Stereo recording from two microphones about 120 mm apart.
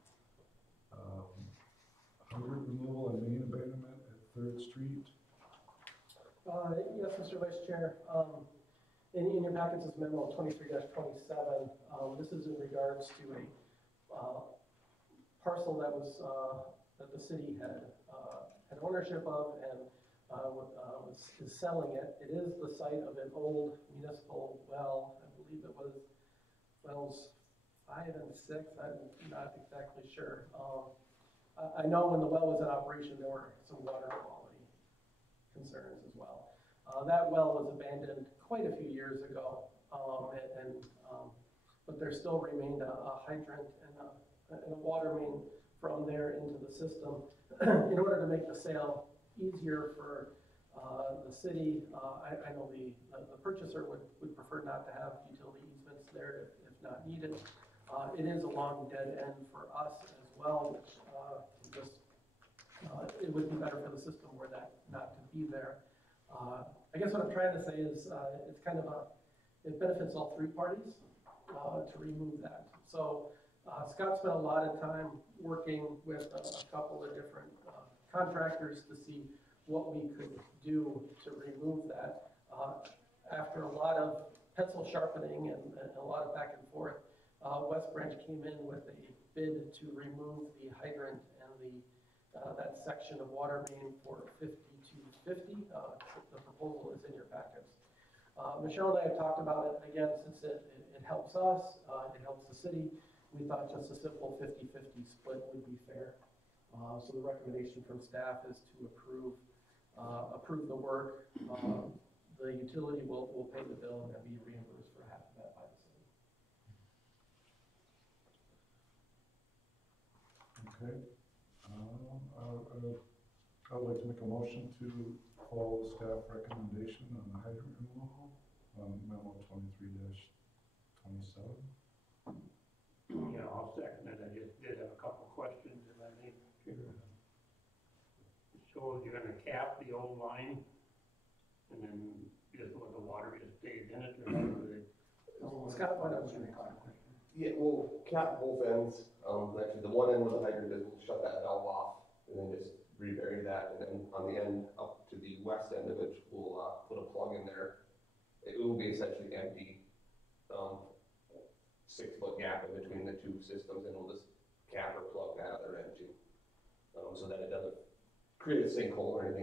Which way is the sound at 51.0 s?
10° right (ahead or behind).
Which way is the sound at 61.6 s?
15° right (ahead or behind).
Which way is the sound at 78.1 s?
10° right (ahead or behind).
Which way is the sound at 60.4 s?
15° right (ahead or behind).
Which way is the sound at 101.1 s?
10° right (ahead or behind).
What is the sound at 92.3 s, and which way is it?
Speech, 10° right (ahead or behind).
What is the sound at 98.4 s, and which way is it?
Speech, 10° right (ahead or behind).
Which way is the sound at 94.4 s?
15° right (ahead or behind).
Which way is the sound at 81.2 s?
10° right (ahead or behind).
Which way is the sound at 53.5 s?
10° right (ahead or behind).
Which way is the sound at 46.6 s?
15° right (ahead or behind).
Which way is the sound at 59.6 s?
Centre (ahead or behind).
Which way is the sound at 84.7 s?
15° right (ahead or behind).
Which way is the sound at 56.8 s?
10° right (ahead or behind).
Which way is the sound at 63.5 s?
15° right (ahead or behind).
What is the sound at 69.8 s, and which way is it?
A man's voice, 10° right (ahead or behind).